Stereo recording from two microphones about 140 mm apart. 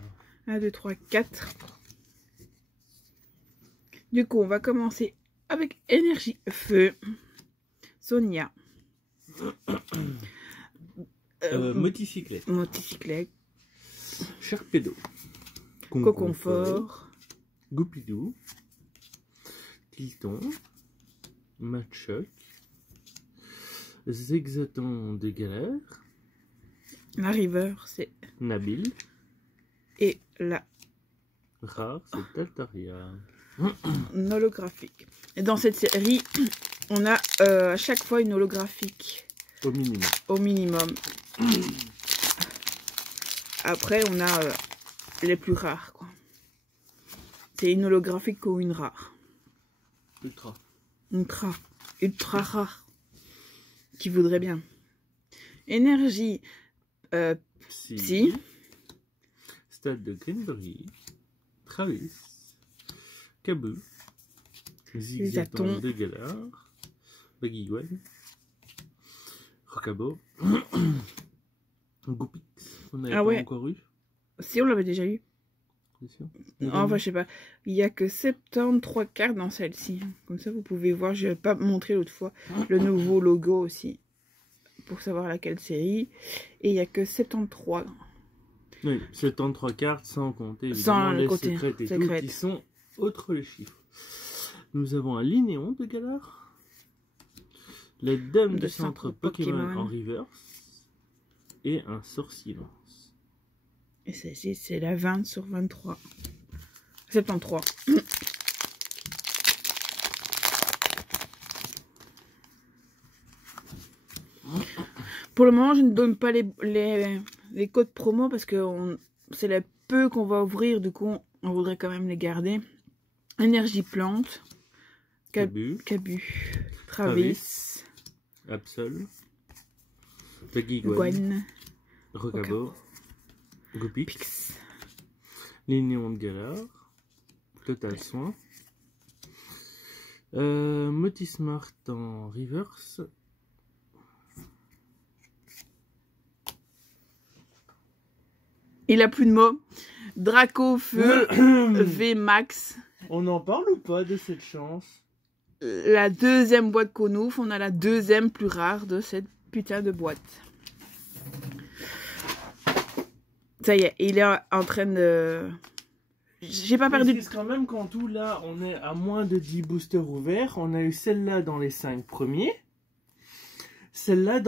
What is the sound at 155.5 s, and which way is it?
Speech, centre (ahead or behind).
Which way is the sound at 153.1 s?
30° left (ahead or behind).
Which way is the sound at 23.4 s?
25° left (ahead or behind).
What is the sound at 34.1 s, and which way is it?
Speech, 5° right (ahead or behind).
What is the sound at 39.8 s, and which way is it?
Speech, 5° left (ahead or behind).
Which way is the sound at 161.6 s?
10° right (ahead or behind).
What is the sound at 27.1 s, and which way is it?
Speech, 5° right (ahead or behind).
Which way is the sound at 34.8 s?
5° right (ahead or behind).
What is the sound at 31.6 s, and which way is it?
Speech, 20° left (ahead or behind).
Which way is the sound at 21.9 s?
25° left (ahead or behind).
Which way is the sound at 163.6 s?
10° right (ahead or behind).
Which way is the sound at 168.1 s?
25° left (ahead or behind).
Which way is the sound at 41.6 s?
Centre (ahead or behind).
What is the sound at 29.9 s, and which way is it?
Speech, 5° right (ahead or behind).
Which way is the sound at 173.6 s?
25° left (ahead or behind).